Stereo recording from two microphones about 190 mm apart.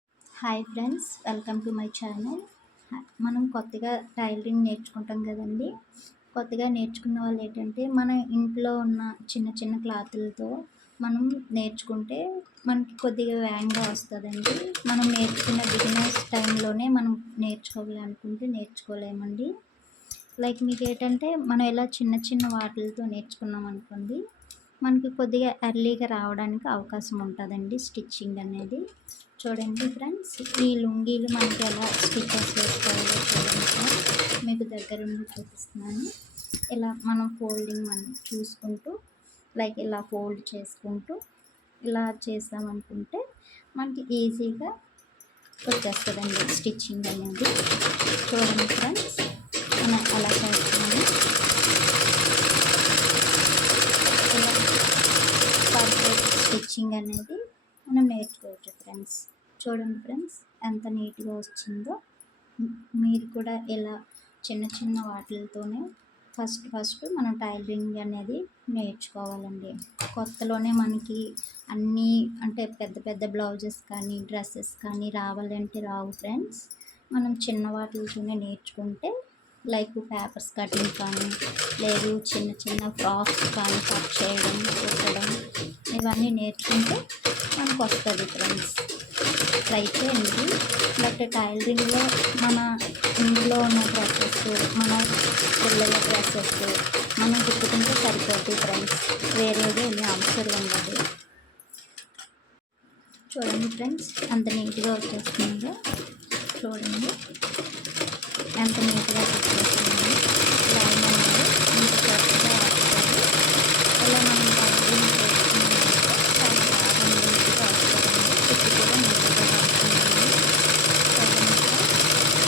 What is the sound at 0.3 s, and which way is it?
A woman's voice, 10° left (ahead or behind).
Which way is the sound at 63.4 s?
20° left (ahead or behind).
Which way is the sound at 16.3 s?
20° left (ahead or behind).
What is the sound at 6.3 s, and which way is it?
Speech, 25° left (ahead or behind).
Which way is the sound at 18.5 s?
15° left (ahead or behind).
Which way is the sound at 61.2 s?
15° left (ahead or behind).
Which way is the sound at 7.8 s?
15° left (ahead or behind).